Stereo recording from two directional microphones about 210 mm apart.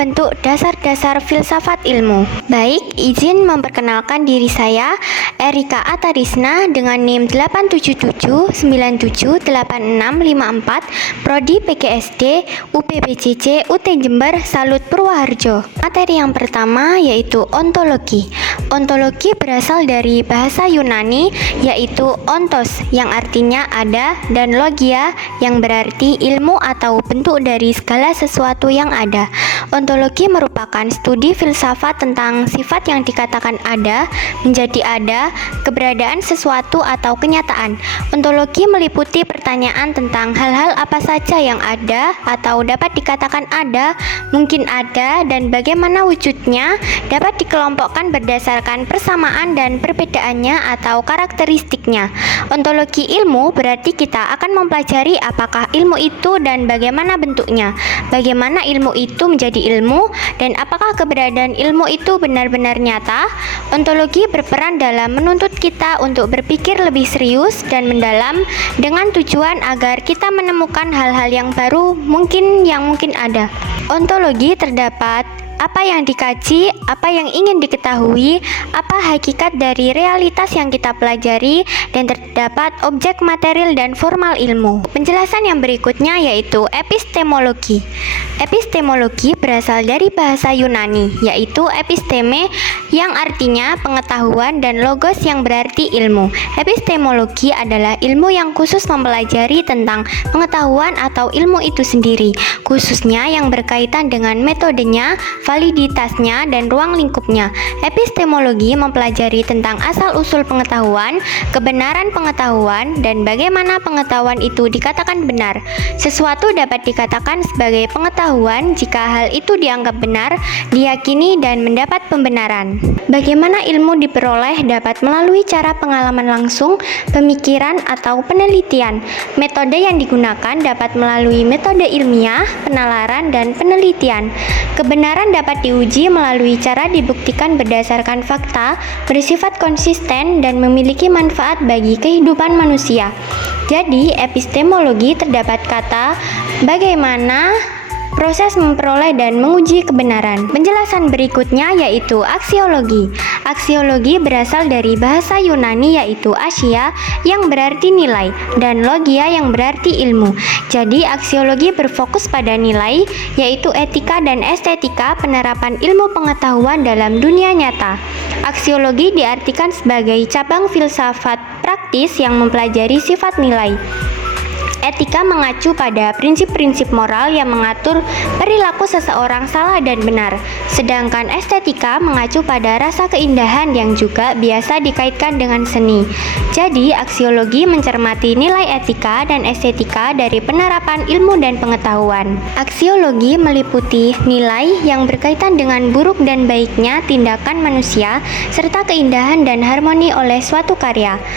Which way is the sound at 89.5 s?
50° right (ahead or behind).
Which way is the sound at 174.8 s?
40° right (ahead or behind).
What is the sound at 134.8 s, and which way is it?
A woman's voice, 35° right (ahead or behind).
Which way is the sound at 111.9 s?
50° right (ahead or behind).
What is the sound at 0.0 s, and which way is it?
A woman's voice, 55° right (ahead or behind).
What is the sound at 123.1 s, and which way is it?
A woman's voice, 40° right (ahead or behind).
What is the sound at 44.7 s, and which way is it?
A woman's voice, 50° right (ahead or behind).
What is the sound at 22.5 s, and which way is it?
A woman's voice, 55° right (ahead or behind).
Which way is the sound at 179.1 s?
35° right (ahead or behind).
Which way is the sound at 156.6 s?
40° right (ahead or behind).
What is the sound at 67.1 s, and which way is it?
A woman's voice, 55° right (ahead or behind).